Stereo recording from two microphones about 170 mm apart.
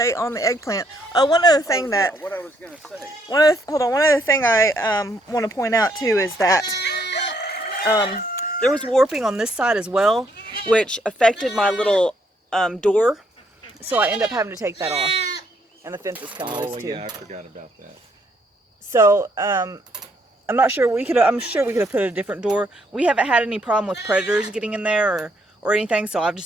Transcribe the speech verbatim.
On the eggplant. Oh, one other thing oh, that yeah, what I was gonna say. One other, hold on. One other thing I um, want to point out too is that um, there was warping on this side as well, which affected my little um, door. So I end up having to take that off, and the fences come oh, loose too. Oh yeah, I forgot about that. So um, I'm not sure we could. I'm sure we could have put a different door. We haven't had any problem with predators getting in there or or anything. So I've just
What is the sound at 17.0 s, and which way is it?
Mechanisms, 45° right (ahead or behind).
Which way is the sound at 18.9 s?
15° right (ahead or behind).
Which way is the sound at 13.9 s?
10° right (ahead or behind).